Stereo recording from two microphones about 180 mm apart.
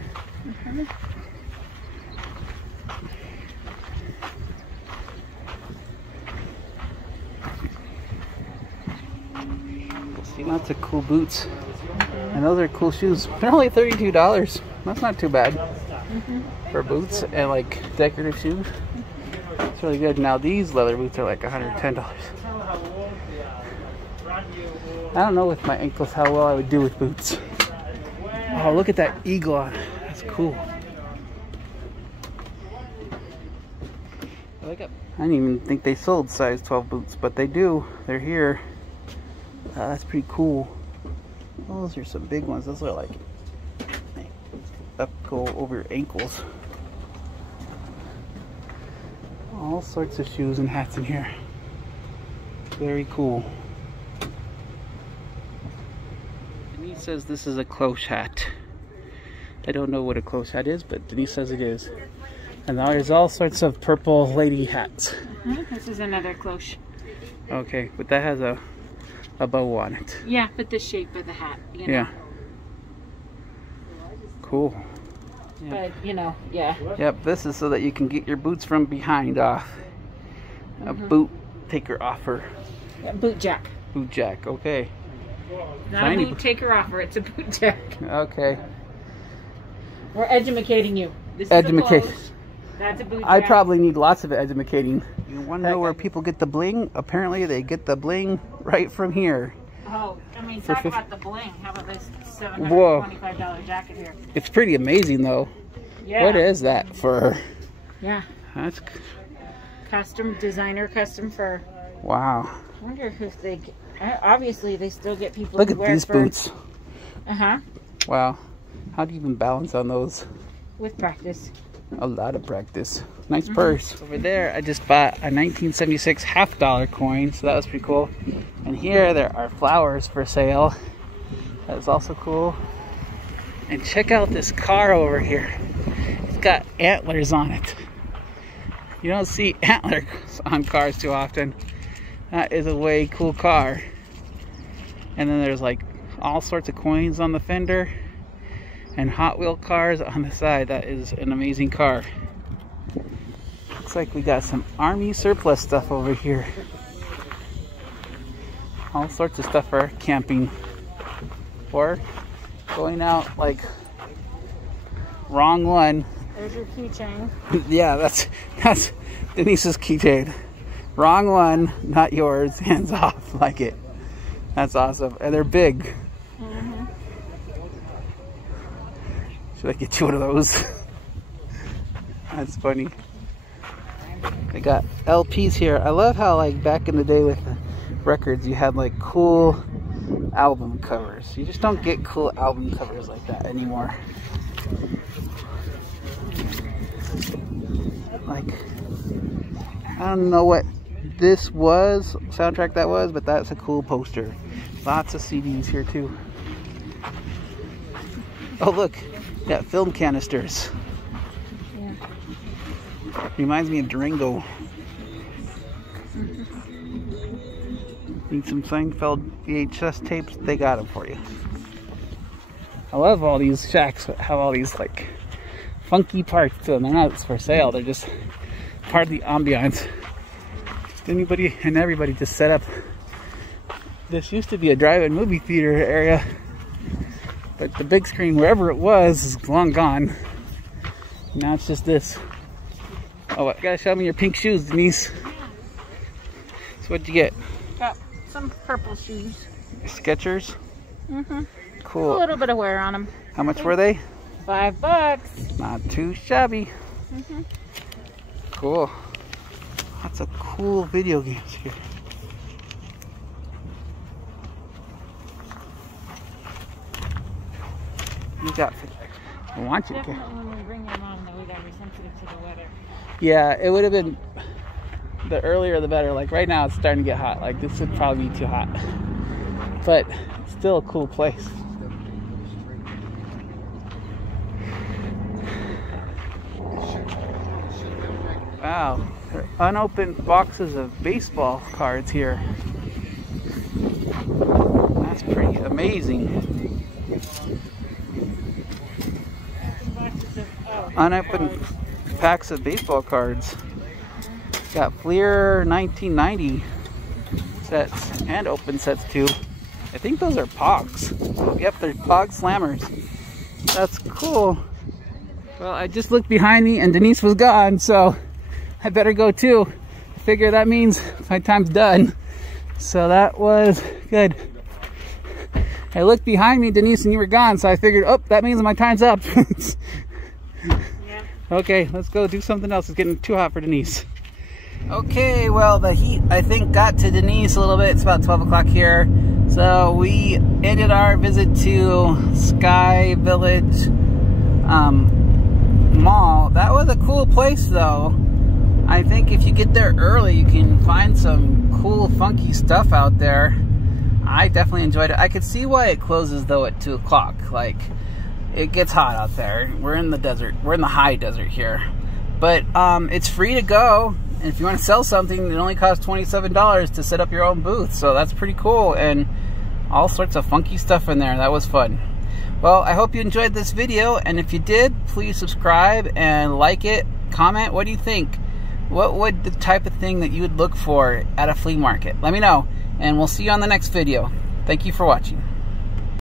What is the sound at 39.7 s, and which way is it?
Speech, 10° right (ahead or behind).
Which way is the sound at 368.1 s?
10° right (ahead or behind).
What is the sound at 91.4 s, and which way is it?
Speech, 15° left (ahead or behind).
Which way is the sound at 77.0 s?
5° left (ahead or behind).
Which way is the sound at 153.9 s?
15° left (ahead or behind).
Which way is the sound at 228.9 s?
10° left (ahead or behind).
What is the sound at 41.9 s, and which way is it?
Speech, 15° right (ahead or behind).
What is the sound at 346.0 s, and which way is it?
Speech, 15° right (ahead or behind).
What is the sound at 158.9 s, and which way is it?
Speech, centre (ahead or behind).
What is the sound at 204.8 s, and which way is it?
Speech, centre (ahead or behind).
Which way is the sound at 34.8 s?
10° left (ahead or behind).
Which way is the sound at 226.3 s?
15° right (ahead or behind).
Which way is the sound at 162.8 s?
20° left (ahead or behind).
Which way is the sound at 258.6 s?
Centre (ahead or behind).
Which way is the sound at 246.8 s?
Centre (ahead or behind).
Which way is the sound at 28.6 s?
5° left (ahead or behind).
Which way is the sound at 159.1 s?
10° left (ahead or behind).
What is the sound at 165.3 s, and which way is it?
A woman's voice, 15° left (ahead or behind).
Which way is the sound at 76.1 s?
40° right (ahead or behind).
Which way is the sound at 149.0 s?
5° left (ahead or behind).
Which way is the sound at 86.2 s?
55° left (ahead or behind).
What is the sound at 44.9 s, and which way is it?
Vehicle, 10° right (ahead or behind).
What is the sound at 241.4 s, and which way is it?
Speech, 25° left (ahead or behind).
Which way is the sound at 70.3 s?
35° left (ahead or behind).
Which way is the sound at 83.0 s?
30° left (ahead or behind).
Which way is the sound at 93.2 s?
25° left (ahead or behind).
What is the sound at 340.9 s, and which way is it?
Speech, 5° right (ahead or behind).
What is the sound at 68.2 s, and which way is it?
Speech, 10° left (ahead or behind).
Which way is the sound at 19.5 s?
10° right (ahead or behind).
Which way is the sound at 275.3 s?
30° left (ahead or behind).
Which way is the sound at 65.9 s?
40° left (ahead or behind).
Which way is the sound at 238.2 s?
Centre (ahead or behind).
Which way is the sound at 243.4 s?
5° left (ahead or behind).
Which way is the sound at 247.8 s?
10° right (ahead or behind).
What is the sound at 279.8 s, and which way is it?
Speech, 25° left (ahead or behind).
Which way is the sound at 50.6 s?
5° right (ahead or behind).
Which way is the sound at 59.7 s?
10° left (ahead or behind).